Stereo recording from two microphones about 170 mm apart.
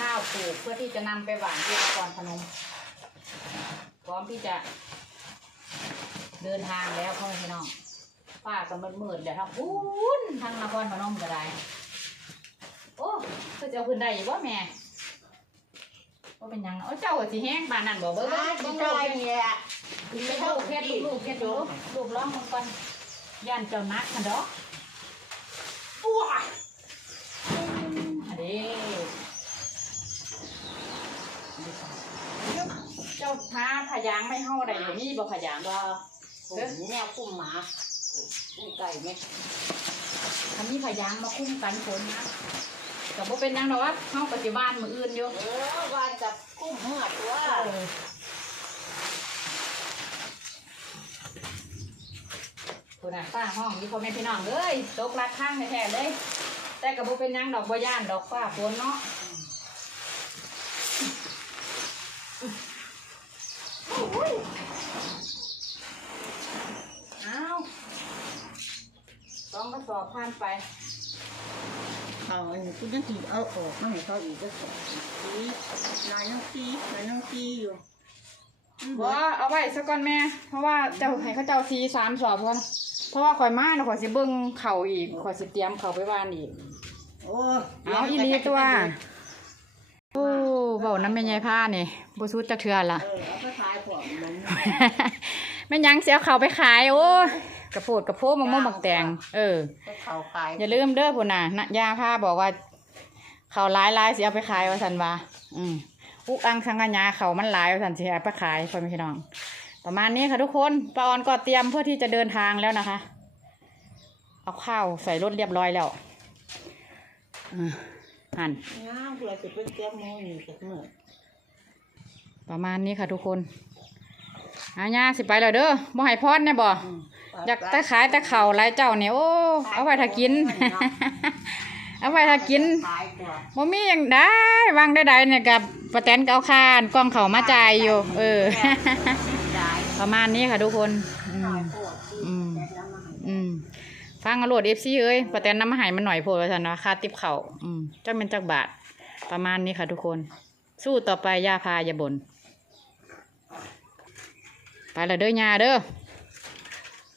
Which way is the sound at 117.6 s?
5° right (ahead or behind).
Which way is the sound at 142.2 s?
Centre (ahead or behind).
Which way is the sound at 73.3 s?
90° right.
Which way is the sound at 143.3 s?
Centre (ahead or behind).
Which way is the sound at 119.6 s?
35° right (ahead or behind).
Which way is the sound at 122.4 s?
Centre (ahead or behind).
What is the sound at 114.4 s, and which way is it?
Speech, 10° right (ahead or behind).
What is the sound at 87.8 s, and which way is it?
A woman's voice, 10° right (ahead or behind).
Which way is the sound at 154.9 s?
Centre (ahead or behind).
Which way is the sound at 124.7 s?
Centre (ahead or behind).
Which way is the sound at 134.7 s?
Centre (ahead or behind).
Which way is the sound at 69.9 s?
5° right (ahead or behind).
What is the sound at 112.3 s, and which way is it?
Speech, 10° right (ahead or behind).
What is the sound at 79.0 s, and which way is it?
A woman's voice, 5° left (ahead or behind).